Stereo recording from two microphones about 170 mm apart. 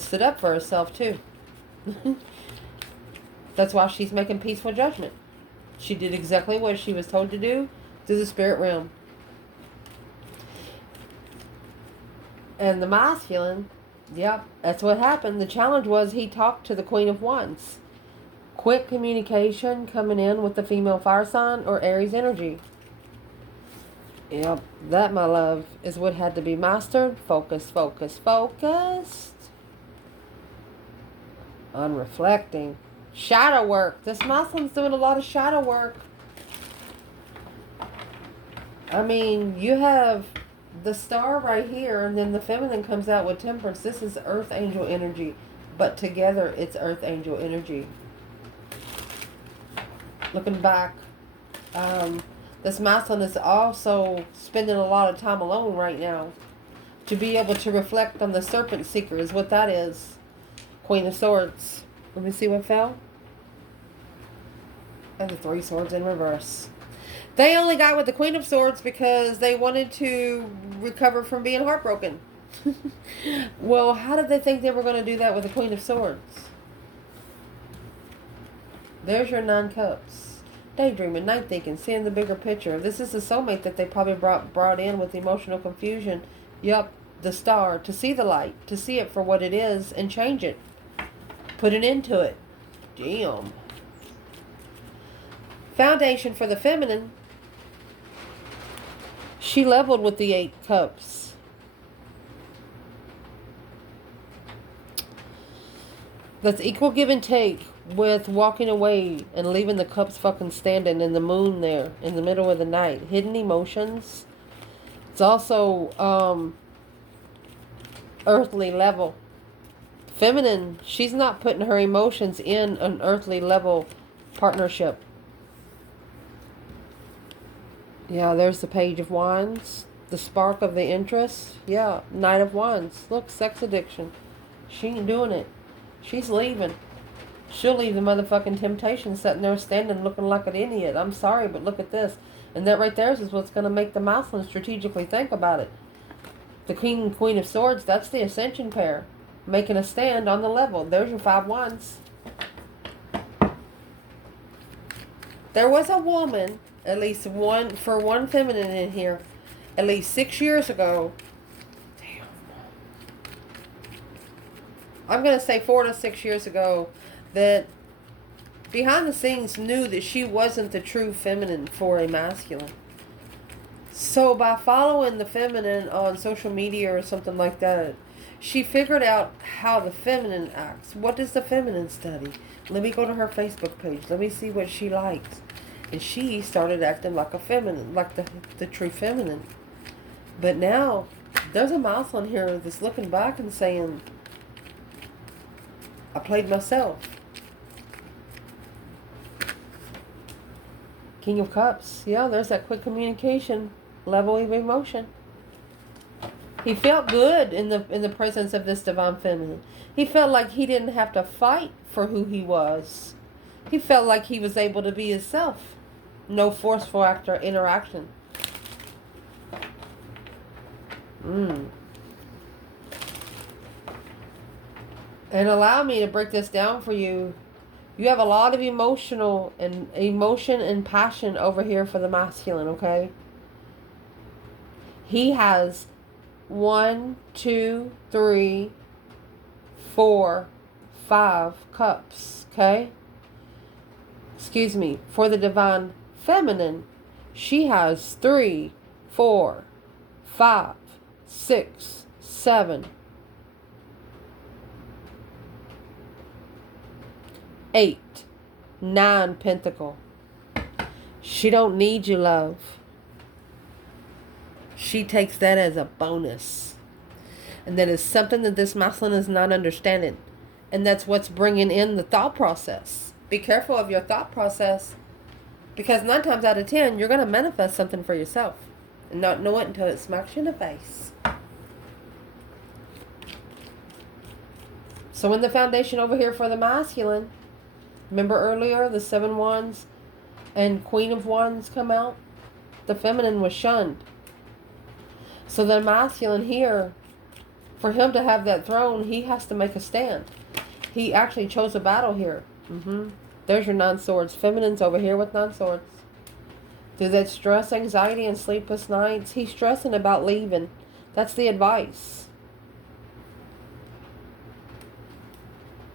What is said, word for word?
Sit up for herself too. That's why she's making peaceful judgment. She did exactly what she was told to do through the spirit realm. And the masculine, yeah, that's what happened. The challenge was he talked to the Queen of Wands. Quick communication coming in with the female fire sign or Aries energy. Yeah, that, my love, is what had to be mastered. Focus, focus, focused. On reflecting. Shadow work. This masculine's doing a lot of shadow work. I mean, you have the star right here, and then the feminine comes out with temperance. This is earth angel energy, but together it's earth angel energy. Looking back, um, this masculine is also spending a lot of time alone right now to be able to reflect on the serpent seeker is what that is. Queen of Swords. Let me see what fell. And the Three Swords in reverse. They only got with the Queen of Swords because they wanted to recover from being heartbroken. Well, how did they think they were going to do that with the Queen of Swords? There's your Nine Cups. Daydreaming, night thinking, seeing the bigger picture. This is the soulmate that they probably brought, brought in with emotional confusion. Yup, the star. To see the light. To see it for what it is and change it. Put an end to it. Damn. Foundation for the feminine. She leveled with the Eight Cups. That's equal give and take with walking away and leaving the cups fucking standing in the moon there in the middle of the night. Hidden emotions. It's also um, earthly level. Feminine, she's not putting her emotions in an earthly level partnership. Yeah, there's the Page of Wands. The spark of the interest. Yeah, Knight of Wands. Look, sex addiction. She ain't doing it. She's leaving. She'll leave the motherfucking temptation sitting there standing looking like an idiot. I'm sorry, but look at this. And that right there is what's going to make the masculine strategically think about it. The King and Queen of Swords, that's the Ascension pair. Making a stand on the level. There's your Five Wands. There was a woman, at least one, for one feminine in here, at least six years ago. Damn. I'm going to say four to six years ago that behind the scenes knew that she wasn't the true feminine for a masculine. So by following the feminine on social media or something like that, she figured out how the feminine acts. What does the feminine study? Let me go to her Facebook page. Let me see what she likes. And she started acting like a feminine, like the, the true feminine. But now, there's a mouse on here that's looking back and saying, I played myself. King of Cups. Yeah, there's that quick communication, level of emotion. He felt good in the in the presence of this divine feminine. He felt like he didn't have to fight for who he was. He felt like he was able to be himself. No forceful act or interaction. Mm. And allow me to break this down for you. You have a lot of emotional and emotion and passion over here for the masculine, okay? He has one, two, three, four, five cups, okay? Excuse me. For the divine feminine, she has three, four, five, six, seven, eight, nine pentacle. She don't need you, love. She takes that as a bonus. And that is something that this masculine is not understanding. And that's what's bringing in the thought process. Be careful of your thought process. Because nine times out of ten, you're going to manifest something for yourself. And not know it until it smacks you in the face. So in the foundation over here for the masculine, remember earlier the seven wands and queen of wands come out? The feminine was shunned. So the masculine here, for him to have that throne, he has to make a stand. He actually chose a battle here. Mm-hmm. There's your nine swords. Feminine's over here with nine swords. Through that stress, anxiety, and sleepless nights, he's stressing about leaving. That's the advice.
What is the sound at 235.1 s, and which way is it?
Speech, 40° right (ahead or behind).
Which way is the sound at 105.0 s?
35° right (ahead or behind).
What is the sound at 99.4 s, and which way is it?
Speech, 35° right (ahead or behind).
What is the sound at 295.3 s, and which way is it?
A woman's voice, 40° right (ahead or behind).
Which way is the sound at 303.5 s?
35° right (ahead or behind).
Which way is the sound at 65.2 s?
45° right (ahead or behind).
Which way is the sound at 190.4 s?
50° right (ahead or behind).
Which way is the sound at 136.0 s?
35° right (ahead or behind).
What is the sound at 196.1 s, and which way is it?
Speech, 45° right (ahead or behind).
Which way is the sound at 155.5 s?
45° right (ahead or behind).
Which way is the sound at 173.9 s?
45° right (ahead or behind).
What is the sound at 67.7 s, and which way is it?
A woman's voice, 40° right (ahead or behind).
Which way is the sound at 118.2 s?
35° right (ahead or behind).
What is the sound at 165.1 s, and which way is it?
Speech, 50° right (ahead or behind).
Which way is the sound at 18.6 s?
30° right (ahead or behind).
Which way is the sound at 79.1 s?
45° right (ahead or behind).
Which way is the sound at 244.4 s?
35° right (ahead or behind).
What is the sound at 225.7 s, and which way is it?
Speech, 40° right (ahead or behind).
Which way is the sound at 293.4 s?
40° right (ahead or behind).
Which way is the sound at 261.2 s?
35° right (ahead or behind).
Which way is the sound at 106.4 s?
35° right (ahead or behind).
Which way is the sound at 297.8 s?
40° right (ahead or behind).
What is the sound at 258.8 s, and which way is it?
Speech, 35° right (ahead or behind).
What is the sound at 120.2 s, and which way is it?
Speech, 35° right (ahead or behind).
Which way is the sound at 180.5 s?
45° right (ahead or behind).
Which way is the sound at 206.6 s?
40° right (ahead or behind).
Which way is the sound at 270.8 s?
40° right (ahead or behind).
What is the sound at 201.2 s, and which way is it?
Speech, 40° right (ahead or behind).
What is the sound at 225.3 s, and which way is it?
A woman's voice, 40° right (ahead or behind).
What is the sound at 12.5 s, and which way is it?
Speech, 40° right (ahead or behind).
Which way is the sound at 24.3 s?
30° right (ahead or behind).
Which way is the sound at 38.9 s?
45° right (ahead or behind).